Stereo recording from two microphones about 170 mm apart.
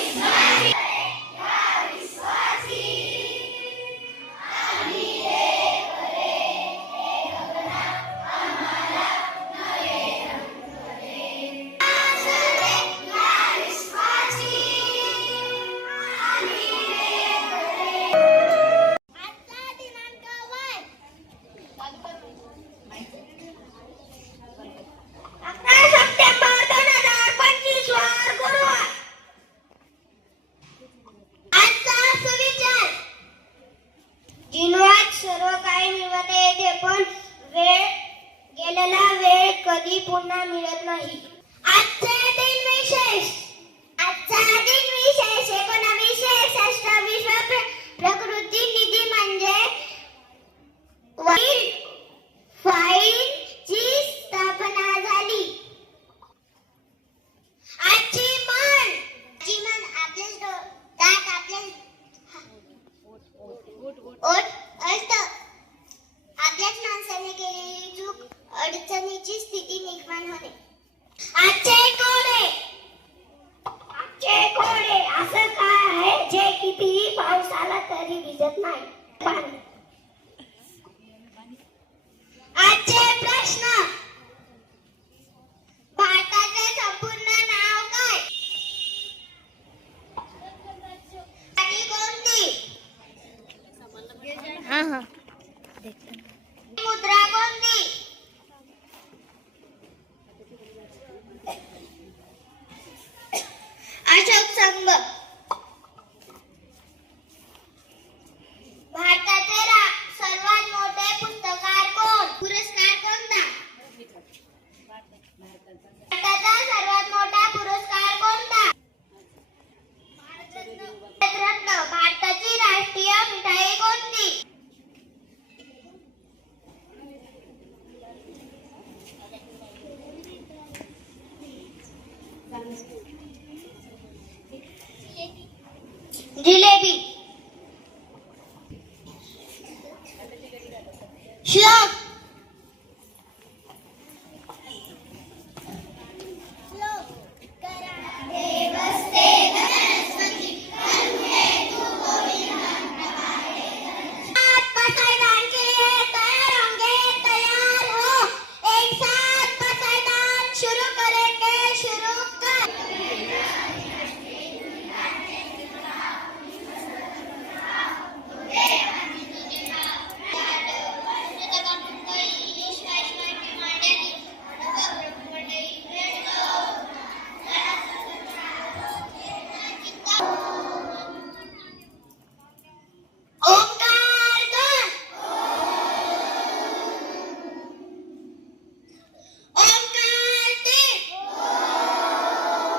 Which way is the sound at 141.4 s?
Centre (ahead or behind).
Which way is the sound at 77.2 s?
5° right (ahead or behind).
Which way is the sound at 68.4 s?
Centre (ahead or behind).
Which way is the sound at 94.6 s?
Centre (ahead or behind).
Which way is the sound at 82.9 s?
15° right (ahead or behind).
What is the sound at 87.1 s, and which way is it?
Child singing, 15° right (ahead or behind).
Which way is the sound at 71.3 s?
Centre (ahead or behind).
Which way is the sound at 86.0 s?
Centre (ahead or behind).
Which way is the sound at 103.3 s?
70° left (ahead or behind).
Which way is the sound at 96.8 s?
Centre (ahead or behind).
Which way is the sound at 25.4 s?
10° right (ahead or behind).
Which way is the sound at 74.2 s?
Centre (ahead or behind).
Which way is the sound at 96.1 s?
10° left (ahead or behind).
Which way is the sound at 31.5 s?
10° right (ahead or behind).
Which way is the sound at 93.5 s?
30° left (ahead or behind).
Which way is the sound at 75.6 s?
Centre (ahead or behind).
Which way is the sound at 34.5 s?
10° right (ahead or behind).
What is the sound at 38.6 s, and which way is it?
Child singing, 5° right (ahead or behind).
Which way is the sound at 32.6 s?
10° right (ahead or behind).